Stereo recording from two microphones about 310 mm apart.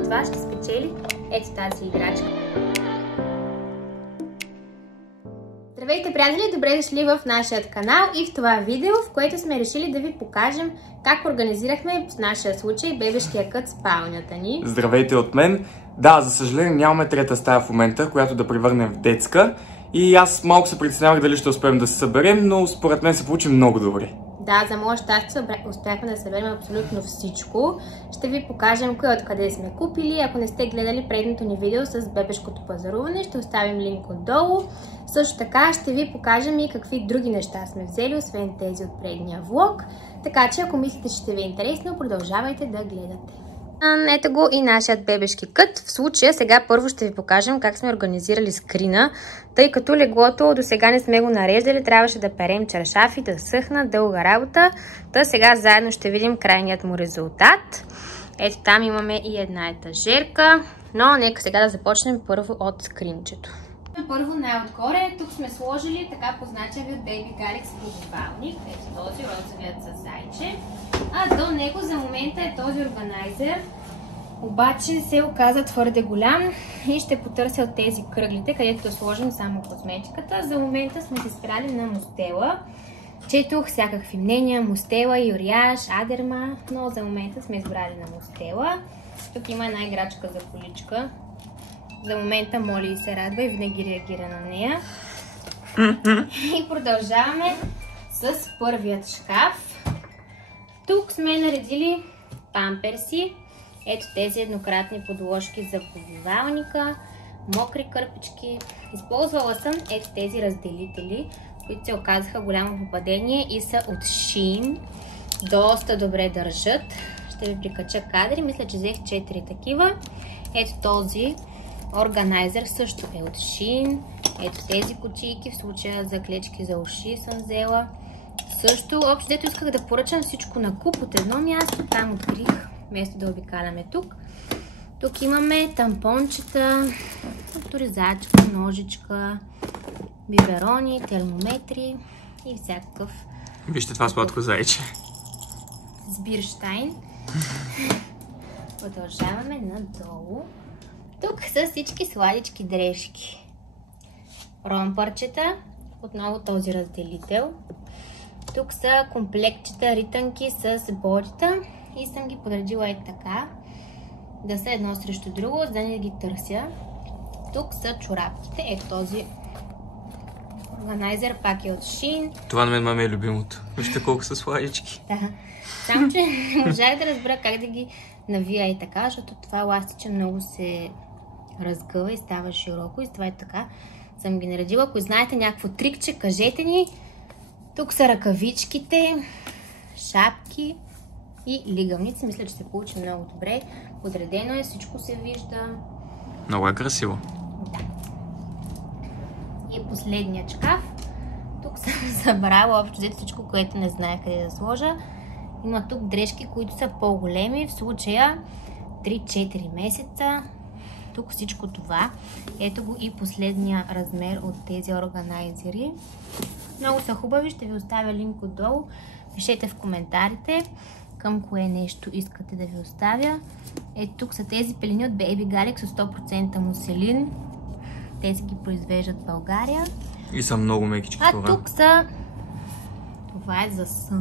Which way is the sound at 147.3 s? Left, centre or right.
Centre.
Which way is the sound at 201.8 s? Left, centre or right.
Right.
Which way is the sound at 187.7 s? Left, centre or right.
Right.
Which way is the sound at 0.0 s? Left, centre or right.
Centre.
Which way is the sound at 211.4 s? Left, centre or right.
Right.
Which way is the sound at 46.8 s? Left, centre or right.
Centre.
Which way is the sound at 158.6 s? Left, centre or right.
Right.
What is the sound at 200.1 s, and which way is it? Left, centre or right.
A woman's voice, right.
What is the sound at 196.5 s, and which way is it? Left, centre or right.
Speech, centre.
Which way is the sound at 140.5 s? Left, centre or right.
Right.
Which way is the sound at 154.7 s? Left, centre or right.
Right.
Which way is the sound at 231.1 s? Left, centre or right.
Right.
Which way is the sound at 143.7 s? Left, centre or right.
Centre.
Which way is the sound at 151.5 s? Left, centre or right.
Right.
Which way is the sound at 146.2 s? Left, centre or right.
Right.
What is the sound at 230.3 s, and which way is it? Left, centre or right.
Speech, centre.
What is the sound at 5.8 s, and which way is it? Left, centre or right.
A woman's voice, centre.